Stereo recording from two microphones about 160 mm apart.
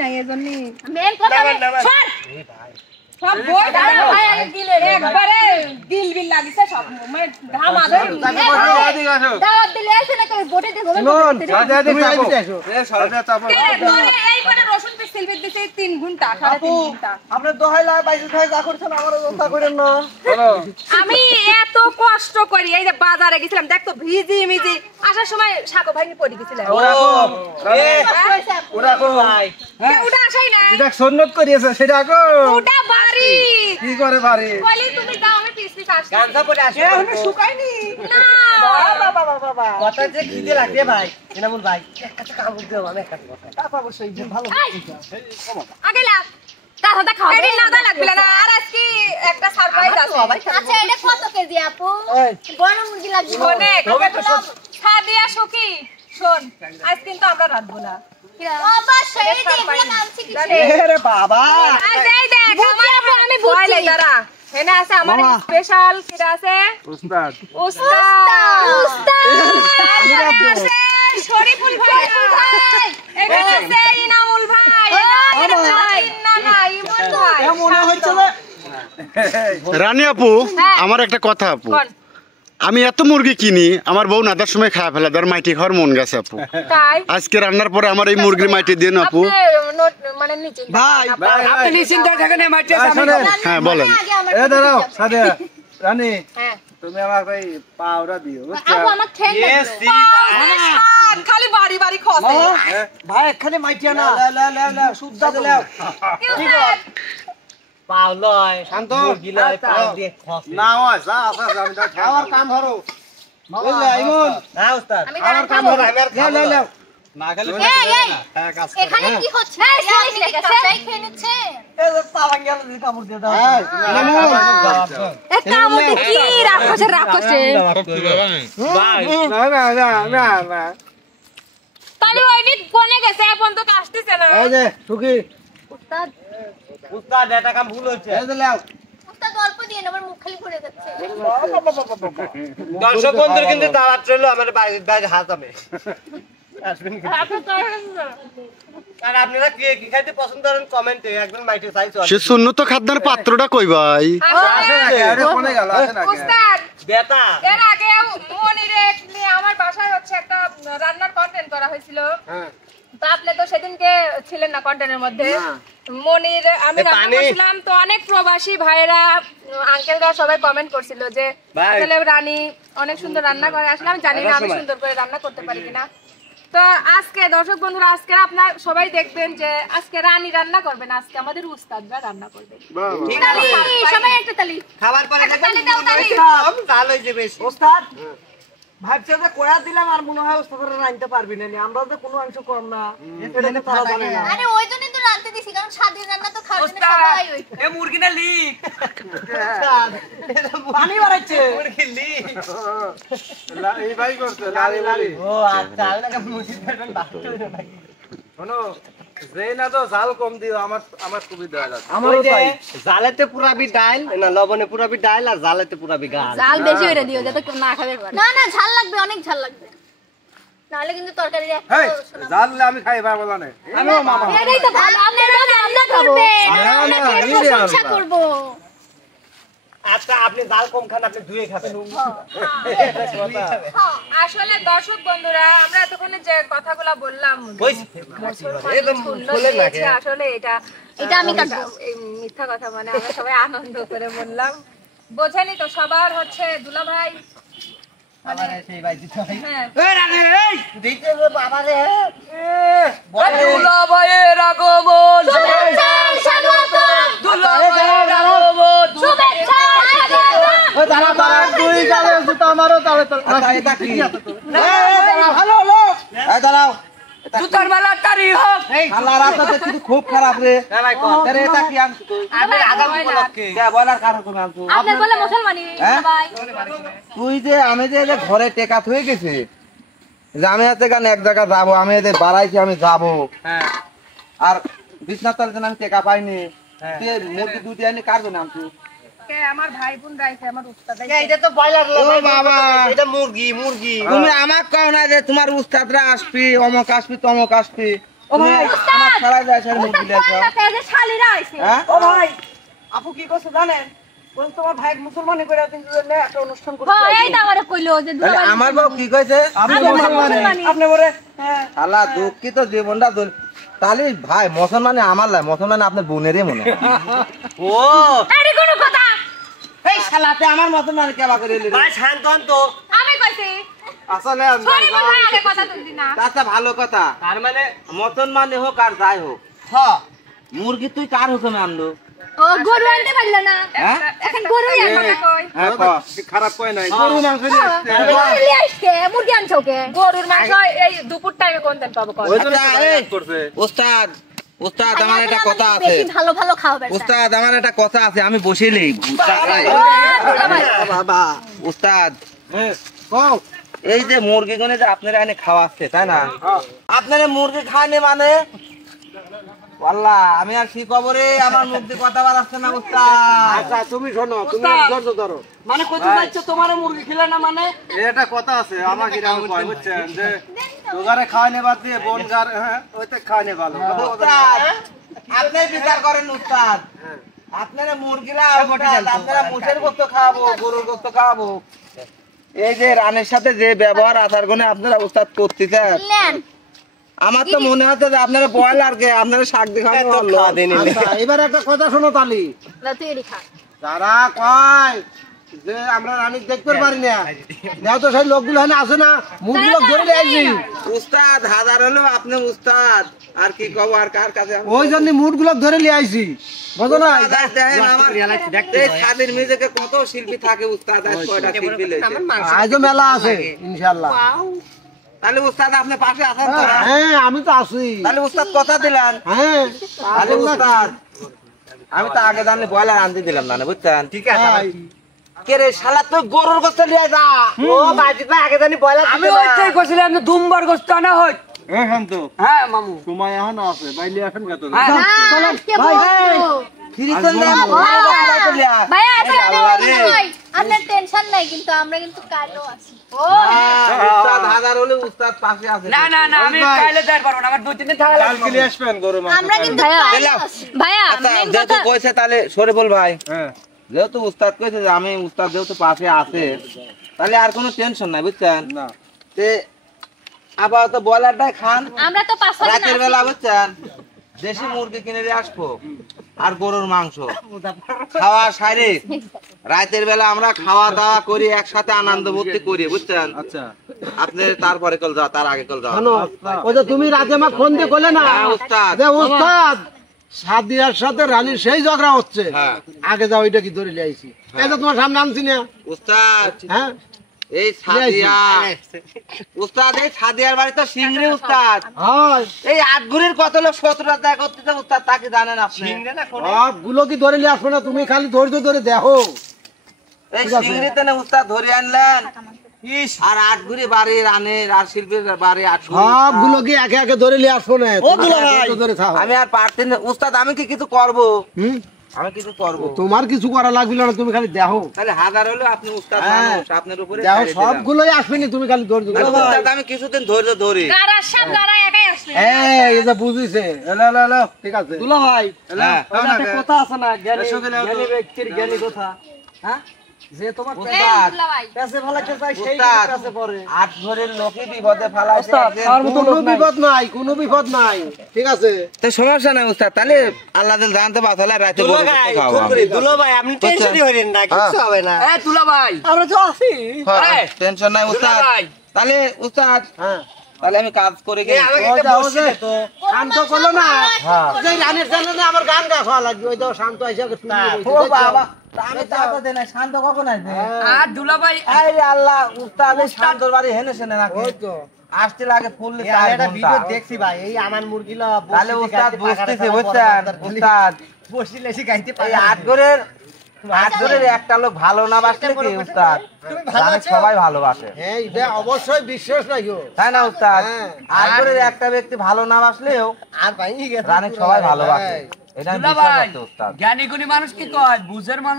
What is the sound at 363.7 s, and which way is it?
Speech, 5° left (ahead or behind).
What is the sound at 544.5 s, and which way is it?
Speech, 25° left (ahead or behind).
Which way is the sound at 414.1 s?
65° left (ahead or behind).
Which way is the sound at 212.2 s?
35° left (ahead or behind).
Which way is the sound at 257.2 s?
25° left (ahead or behind).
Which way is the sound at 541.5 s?
55° left (ahead or behind).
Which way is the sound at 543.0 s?
65° left (ahead or behind).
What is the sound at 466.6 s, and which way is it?
A man's voice, 45° left (ahead or behind).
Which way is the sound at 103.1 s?
45° left (ahead or behind).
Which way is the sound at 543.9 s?
60° left (ahead or behind).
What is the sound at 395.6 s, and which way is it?
Speech, 5° left (ahead or behind).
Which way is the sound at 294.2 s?
90° left.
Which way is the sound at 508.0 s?
55° left (ahead or behind).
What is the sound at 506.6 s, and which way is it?
A man's voice, 45° right (ahead or behind).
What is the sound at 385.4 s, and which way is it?
Speech, 45° left (ahead or behind).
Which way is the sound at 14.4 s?
30° left (ahead or behind).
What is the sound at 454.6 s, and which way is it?
Speech, 60° left (ahead or behind).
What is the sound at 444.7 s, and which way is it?
A man's voice, 35° left (ahead or behind).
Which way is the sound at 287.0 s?
35° left (ahead or behind).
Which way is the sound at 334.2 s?
Centre (ahead or behind).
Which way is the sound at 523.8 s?
25° left (ahead or behind).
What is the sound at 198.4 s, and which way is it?
A man's voice, 35° left (ahead or behind).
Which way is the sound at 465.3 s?
15° left (ahead or behind).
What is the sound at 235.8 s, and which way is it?
A man's voice, 25° left (ahead or behind).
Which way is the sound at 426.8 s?
40° left (ahead or behind).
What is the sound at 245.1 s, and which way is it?
A man's voice, 20° left (ahead or behind).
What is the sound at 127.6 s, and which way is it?
Speech, 70° left (ahead or behind).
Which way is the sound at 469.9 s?
60° left (ahead or behind).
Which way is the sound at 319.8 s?
45° left (ahead or behind).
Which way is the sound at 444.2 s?
20° left (ahead or behind).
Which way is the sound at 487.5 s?
40° left (ahead or behind).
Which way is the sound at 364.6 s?
15° left (ahead or behind).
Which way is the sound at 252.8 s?
5° left (ahead or behind).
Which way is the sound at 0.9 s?
5° right (ahead or behind).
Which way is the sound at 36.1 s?
45° left (ahead or behind).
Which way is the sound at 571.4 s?
60° left (ahead or behind).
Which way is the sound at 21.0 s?
25° left (ahead or behind).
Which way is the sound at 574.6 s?
40° left (ahead or behind).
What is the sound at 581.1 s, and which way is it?
A man's voice, 35° left (ahead or behind).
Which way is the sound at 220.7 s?
5° left (ahead or behind).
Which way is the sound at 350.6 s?
55° left (ahead or behind).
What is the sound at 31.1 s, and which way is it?
A man's voice, 15° left (ahead or behind).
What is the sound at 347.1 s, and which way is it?
Speech, 90° left.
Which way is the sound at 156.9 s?
45° left (ahead or behind).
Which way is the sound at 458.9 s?
30° left (ahead or behind).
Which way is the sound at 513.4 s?
10° right (ahead or behind).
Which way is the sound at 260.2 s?
15° left (ahead or behind).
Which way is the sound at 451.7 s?
85° left.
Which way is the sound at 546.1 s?
20° right (ahead or behind).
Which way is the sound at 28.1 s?
20° left (ahead or behind).